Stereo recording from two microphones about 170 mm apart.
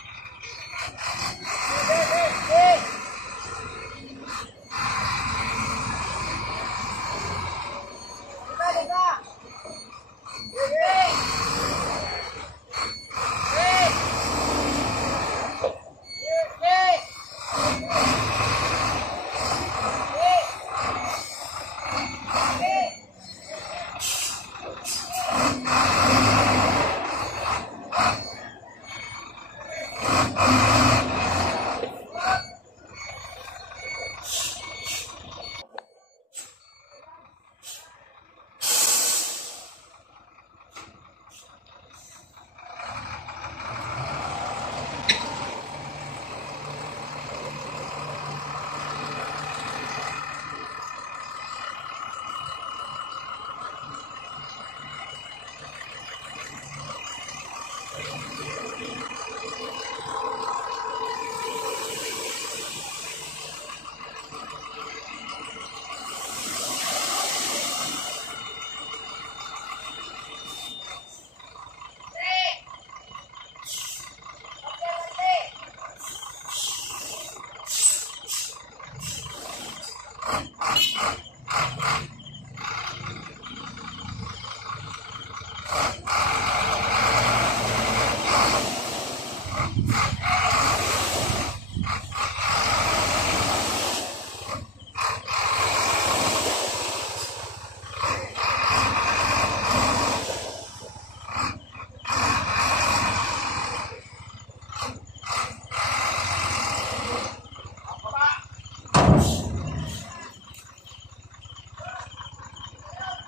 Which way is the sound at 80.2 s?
50° right (ahead or behind).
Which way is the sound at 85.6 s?
50° right (ahead or behind).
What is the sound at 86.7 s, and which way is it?
Vehicle, 55° right (ahead or behind).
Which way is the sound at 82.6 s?
50° right (ahead or behind).